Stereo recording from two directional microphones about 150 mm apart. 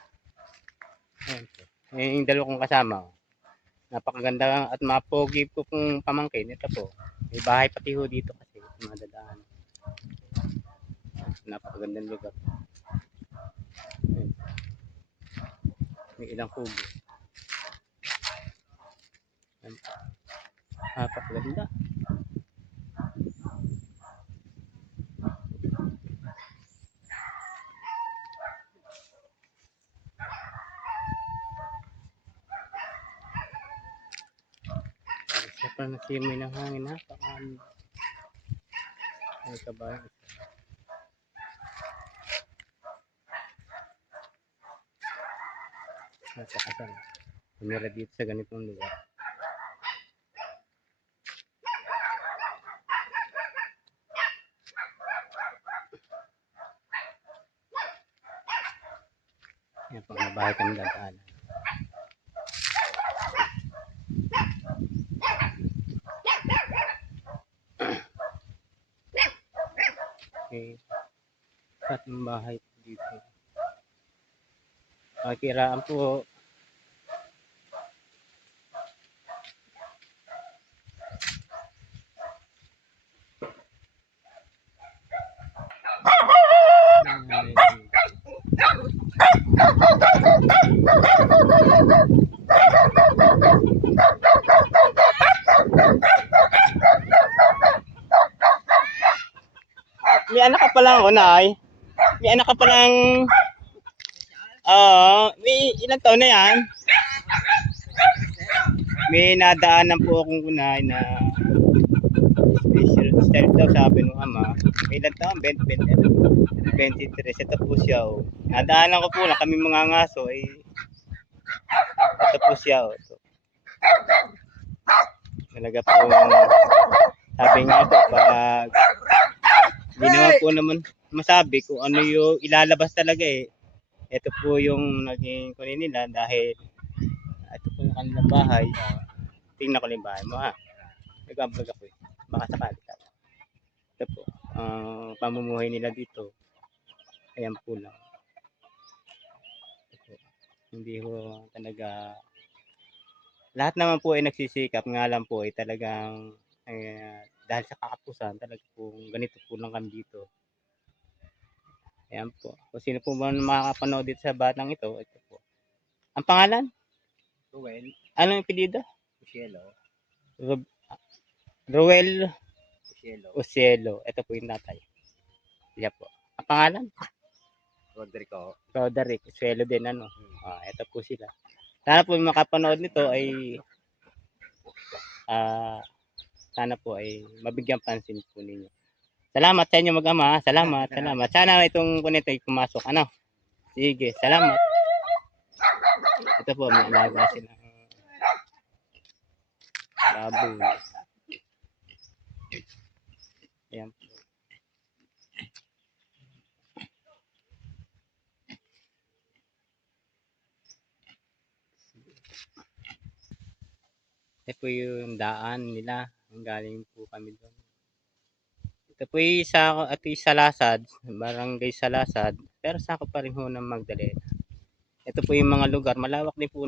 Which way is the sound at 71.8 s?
20° left (ahead or behind).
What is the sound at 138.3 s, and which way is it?
Speech, 30° left (ahead or behind).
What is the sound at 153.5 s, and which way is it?
Speech, 10° left (ahead or behind).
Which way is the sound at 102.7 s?
10° left (ahead or behind).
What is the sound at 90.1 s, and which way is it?
Chicken, 50° right (ahead or behind).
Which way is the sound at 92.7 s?
60° right (ahead or behind).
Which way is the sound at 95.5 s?
60° right (ahead or behind).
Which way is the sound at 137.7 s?
35° left (ahead or behind).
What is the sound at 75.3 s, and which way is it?
Speech, 10° left (ahead or behind).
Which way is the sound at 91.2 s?
65° right (ahead or behind).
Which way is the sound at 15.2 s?
Centre (ahead or behind).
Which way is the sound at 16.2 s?
20° left (ahead or behind).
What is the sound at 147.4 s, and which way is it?
Speech, 5° left (ahead or behind).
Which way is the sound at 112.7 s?
10° left (ahead or behind).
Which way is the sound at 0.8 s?
Centre (ahead or behind).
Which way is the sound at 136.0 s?
10° left (ahead or behind).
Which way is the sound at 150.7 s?
5° left (ahead or behind).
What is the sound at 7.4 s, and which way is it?
Speech, 15° left (ahead or behind).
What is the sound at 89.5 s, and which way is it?
Chicken, 30° right (ahead or behind).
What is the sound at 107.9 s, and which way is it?
Bird, 25° left (ahead or behind).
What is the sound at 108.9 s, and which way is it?
Speech, 15° left (ahead or behind).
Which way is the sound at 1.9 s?
15° left (ahead or behind).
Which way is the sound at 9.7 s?
15° right (ahead or behind).